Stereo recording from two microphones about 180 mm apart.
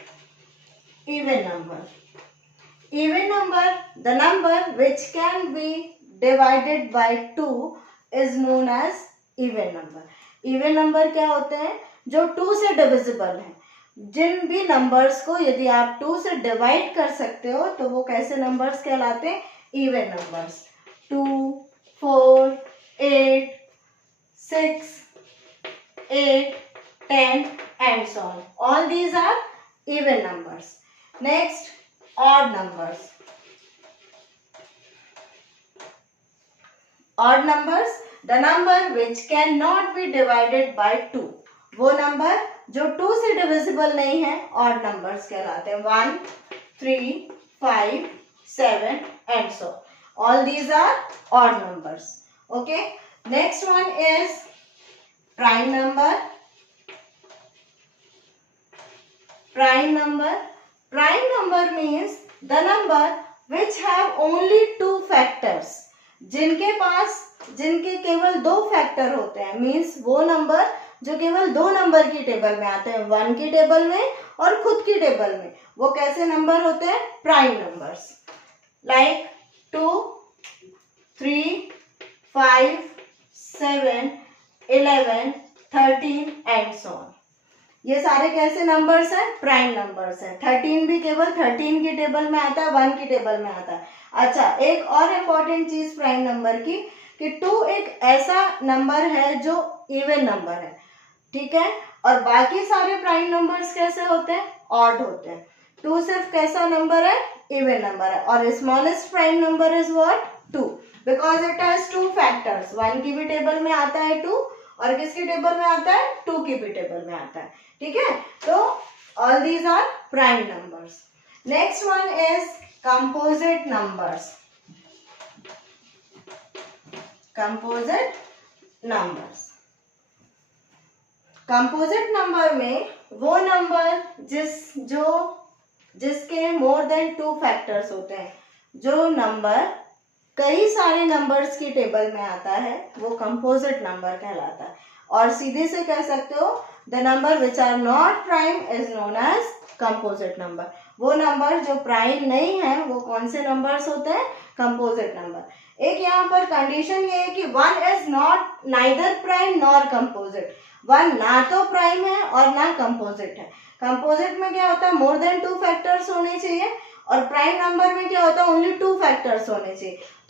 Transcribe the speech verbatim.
Even number. Even number, the number which can be divided by two is known as even number. Even number क्या होते हैं? जो to से divisible है. जिन भी नंबर्स को यदि आप टू से डिवाइड कर सकते हो तो वो कैसे नंबर्स कहलाते हैं? Even numbers. To, four, eight, six, eight, ten and so on. All these are even numbers. Next, odd numbers. Odd numbers, the number which cannot be divided by two. वो number जो to से divisible नहीं है odd numbers कहलाते हैं. One, three, five, seven and so. All these are odd numbers. Okay. Next one is prime number. Prime number. Prime number means the number which have only two factors. जिनके पास जिनके केवल दो factor होते हैं. Means वो number जो केवल दो नंबर की टेबल में आते हैं, वन की टेबल में और खुद की टेबल में. वो कैसे नंबर होते हैं? Prime numbers. Like to, three, five, seven, eleven, thirteen and so on. ये सारे कैसे नंबर्स हैं? प्राइम नंबर्स हैं. थर्टीन भी केवल थर्टीन की टेबल में आता है, वन की टेबल में आता है. अच्छा, एक और इम्पॉर्टेंट चीज प्राइम नंबर की कि टू एक ऐसा नंबर है जो इवन नंबर है. ठीक है. और बाकी सारे प्राइम नंबर्स कैसे होते हैं? ऑड होते हैं. टू सिर्फ कैसा नंबर है? इवन नंबर है. और smallest prime number is what? To, because it has two factors. One की भी टेबल में आता है टू और किसकी टेबल में आता है? टू की भी टेबल में आता है. ठीक है. तो all these are prime numbers. Next one is composite numbers. Composite numbers. Composite number में वो नंबर जिस जो जिसके मोर देन टू फैक्टर्स होते हैं. जो नंबर कई सारे नंबर्स की टेबल में आता है वो कंपोजिट नंबर कहलाता है. और सीधे से कह सकते हो the number which are not prime is known as composite number. वो नंबर जो प्राइम नहीं है वो कौन से नंबर्स होते हैं? Composite number. एक यहाँ पर कंडीशन ये है कि one is not neither prime nor composite. One ना तो प्राइम है और ना कंपोजिट है. कंपोजिट में क्या होता है? मोर देन टू फैक्टर्स होने चाहिए और प्राइम नंबर में क्या होता है? ओनली टू फैक्टर्स होने चाहिए.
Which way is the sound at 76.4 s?
15° right (ahead or behind).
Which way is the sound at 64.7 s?
20° right (ahead or behind).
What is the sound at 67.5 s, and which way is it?
A woman's voice, 15° right (ahead or behind).